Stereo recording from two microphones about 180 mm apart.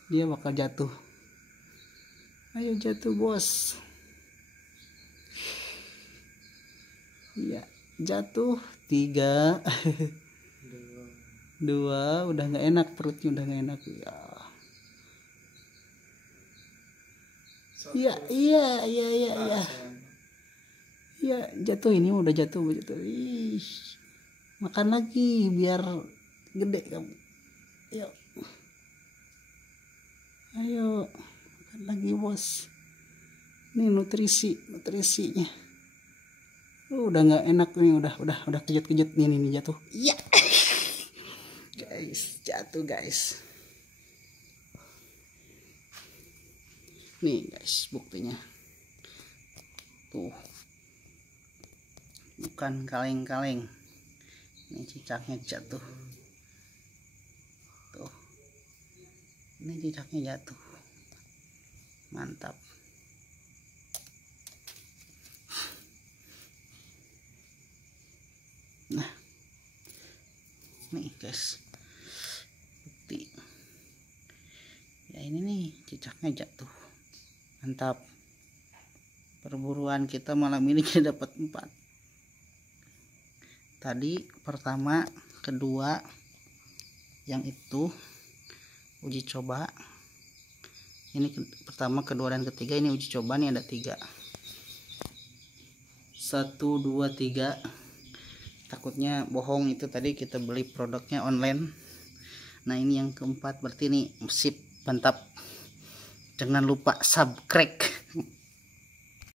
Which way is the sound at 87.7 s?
Centre (ahead or behind).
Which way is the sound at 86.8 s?
Centre (ahead or behind).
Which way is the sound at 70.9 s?
5° right (ahead or behind).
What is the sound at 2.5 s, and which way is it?
Speech, 30° left (ahead or behind).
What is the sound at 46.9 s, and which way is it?
Speech, 25° left (ahead or behind).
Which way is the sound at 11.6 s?
25° left (ahead or behind).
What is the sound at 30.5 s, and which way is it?
Speech, 30° left (ahead or behind).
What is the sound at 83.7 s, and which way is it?
Cricket, centre (ahead or behind).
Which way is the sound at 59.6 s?
Centre (ahead or behind).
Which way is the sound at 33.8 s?
30° left (ahead or behind).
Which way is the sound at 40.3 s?
40° left (ahead or behind).